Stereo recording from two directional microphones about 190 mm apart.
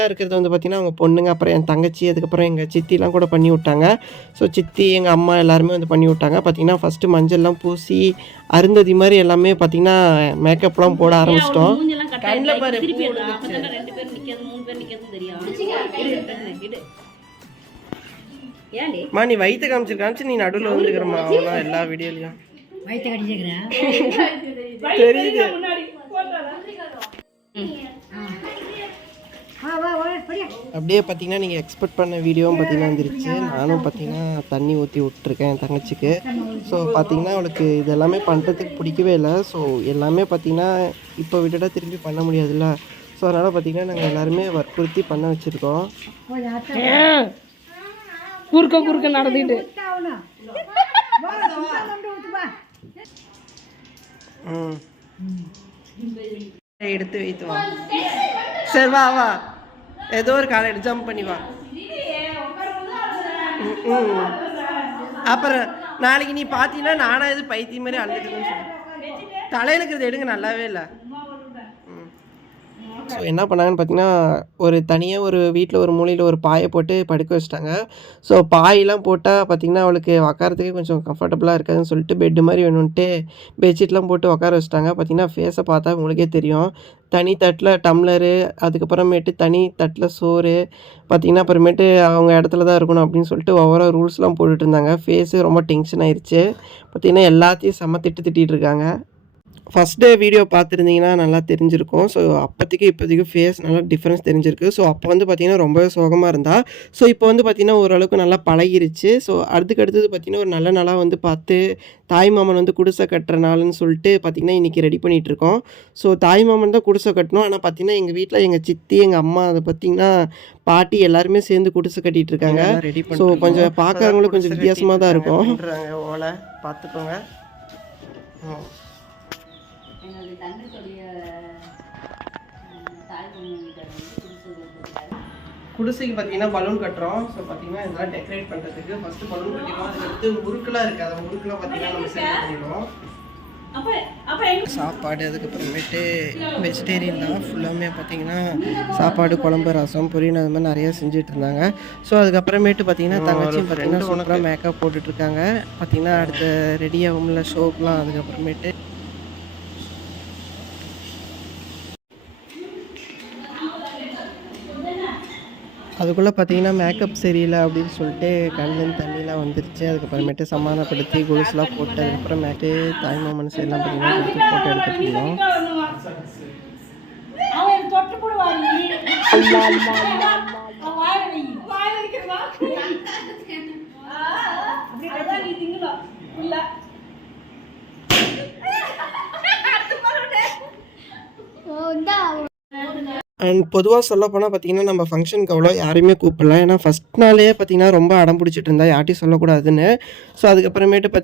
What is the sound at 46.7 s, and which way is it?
Speech, 20° left (ahead or behind).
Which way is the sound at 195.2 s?
55° right (ahead or behind).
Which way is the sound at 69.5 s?
5° right (ahead or behind).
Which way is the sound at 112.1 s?
45° right (ahead or behind).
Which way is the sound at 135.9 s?
Centre (ahead or behind).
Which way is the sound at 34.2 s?
45° right (ahead or behind).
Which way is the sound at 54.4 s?
Centre (ahead or behind).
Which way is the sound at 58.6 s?
Centre (ahead or behind).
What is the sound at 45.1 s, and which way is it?
Speech, 35° right (ahead or behind).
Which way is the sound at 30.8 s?
45° right (ahead or behind).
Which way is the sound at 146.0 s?
50° right (ahead or behind).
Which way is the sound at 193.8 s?
Centre (ahead or behind).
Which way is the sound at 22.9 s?
65° left (ahead or behind).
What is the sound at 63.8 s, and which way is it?
A woman's voice, centre (ahead or behind).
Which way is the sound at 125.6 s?
Centre (ahead or behind).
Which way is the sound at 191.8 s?
15° left (ahead or behind).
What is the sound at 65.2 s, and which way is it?
A woman's voice, centre (ahead or behind).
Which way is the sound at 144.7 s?
Centre (ahead or behind).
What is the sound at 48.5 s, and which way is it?
Speech, 20° left (ahead or behind).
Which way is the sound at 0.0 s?
35° right (ahead or behind).